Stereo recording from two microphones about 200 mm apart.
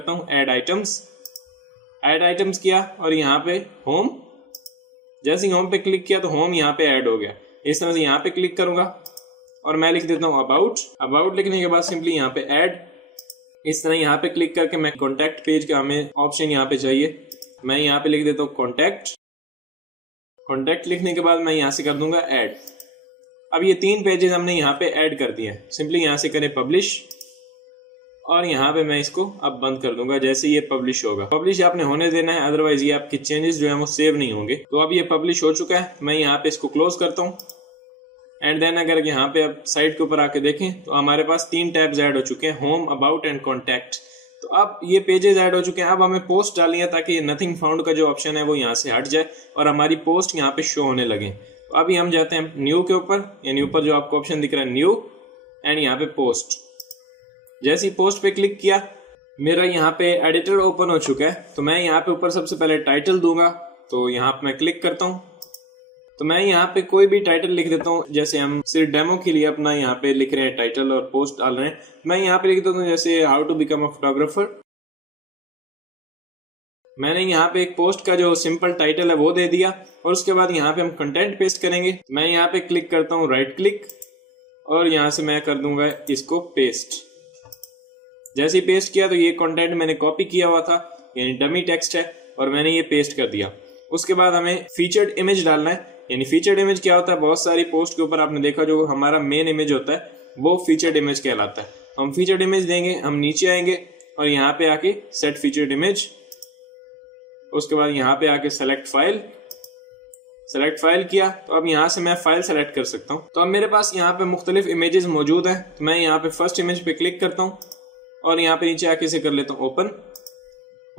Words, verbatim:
Add items, add items किया और यहाँ पे होम, जैसे ही होम पे क्लिक किया तो होम यहाँ पे ऐड हो गया। इस तरह से यहाँ पे क्लिक करूंगा और मैं लिख देता हूँ अबाउट। अबाउट लिखने के बाद सिंपली यहाँ पे ऐड, इस तरह यहाँ पे क्लिक करके मैं कॉन्टैक्ट पेज का हमें ऑप्शन यहाँ पे चाहिए, मैं यहाँ पे लिख देता हूँ कॉन्टैक्ट। कॉन्टैक्ट लिखने के बाद मैं यहाँ से कर दूंगा ऐड। अब ये तीन पेजेस हमने यहाँ पे ऐड कर दिए हैं। सिंपली यहाँ से करें पब्लिश और यहाँ पे मैं इसको अब बंद कर दूंगा जैसे ये पब्लिश होगा। पब्लिश आपने होने देना है, अदरवाइज ये आपके चेंजेस जो है वो सेव नहीं होंगे। तो अब ये पब्लिश हो चुका है, मैं यहाँ पे इसको क्लोज करता हूँ एंड देन अगर यहाँ पे अब साइट के ऊपर आके देखें तो हमारे पास तीन टैब्स ऐड हो चुके हैं, होम, अबाउट एंड कॉन्टैक्ट। तो अब ये पेजेस ऐड हो चुके हैं। अब हमें पोस्ट डालनी है ताकि ये नथिंग फाउंड का जो ऑप्शन है वो यहाँ से हट जाए और हमारी पोस्ट यहाँ पे शो होने लगे। तो अभी हम जाते हैं न्यू के ऊपर, यानी ऊपर जो आपको ऑप्शन दिख रहा है न्यू एंड यहाँ पे पोस्ट। जैसे ही पोस्ट पे क्लिक किया मेरा यहाँ पे एडिटर ओपन हो चुका है। तो मैं यहाँ पे ऊपर सबसे पहले टाइटल दूंगा, तो यहाँ पे मैं क्लिक करता हूँ। तो मैं यहाँ पे कोई भी टाइटल लिख देता हूँ, जैसे हम सिर्फ डेमो के लिए अपना यहाँ पे लिख रहे हैं टाइटल और पोस्ट डाल रहे हैं। मैं यहाँ पे लिख देता हूँ जैसे how to become a photographer. मैंने यहाँ पे एक पोस्ट का जो सिंपल टाइटल है वो दे दिया और उसके बाद यहाँ पे हम कंटेंट पेस्ट करेंगे। मैं यहाँ पे क्लिक करता हूँ राइट क्लिक और यहाँ से मैं कर दूंगा इसको पेस्ट। जैसे ही पेस्ट किया तो ये कंटेंट मैंने कॉपी किया हुआ था, यानी डमी टेक्स्ट है, और मैंने ये पेस्ट कर दिया। उसके बाद हमें फीचर्ड इमेज डालना है। यानी फीचर्ड इमेज क्या होता है, बहुत सारी पोस्ट के ऊपर आपने देखा जो हमारा मेन इमेज होता है वो फीचर्ड इमेज कहलाता है। हम फीचर्ड इमेज देंगे, हम नीचे आएंगे और यहाँ पे आके सेट फीचर्ड इमेज, उसके बाद यहाँ पे आके सेलेक्ट फाइल, सेलेक्ट फाइल किया तो अब यहाँ से मैं फाइल सेलेक्ट कर सकता हूँ। तो अब मेरे पास यहाँ पे मुख्तलिफ इमेजेस मौजूद हैं। तो मैं यहाँ पे फर्स्ट इमेज पे क्लिक करता हूँ और यहाँ पे नीचे आके इसे कर लेता हूँ ओपन।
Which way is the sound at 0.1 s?
60° right (ahead or behind).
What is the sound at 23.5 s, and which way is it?
Speech, 60° right (ahead or behind).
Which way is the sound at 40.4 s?
55° right (ahead or behind).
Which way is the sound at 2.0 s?
60° right (ahead or behind).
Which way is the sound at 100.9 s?
55° right (ahead or behind).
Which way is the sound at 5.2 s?
55° right (ahead or behind).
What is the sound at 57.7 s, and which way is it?
Speech, 55° right (ahead or behind).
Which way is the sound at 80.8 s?
55° right (ahead or behind).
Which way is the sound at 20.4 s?
60° right (ahead or behind).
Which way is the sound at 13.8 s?
55° right (ahead or behind).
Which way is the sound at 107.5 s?
55° right (ahead or behind).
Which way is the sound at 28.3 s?
60° right (ahead or behind).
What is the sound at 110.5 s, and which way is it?
Speech, 55° right (ahead or behind).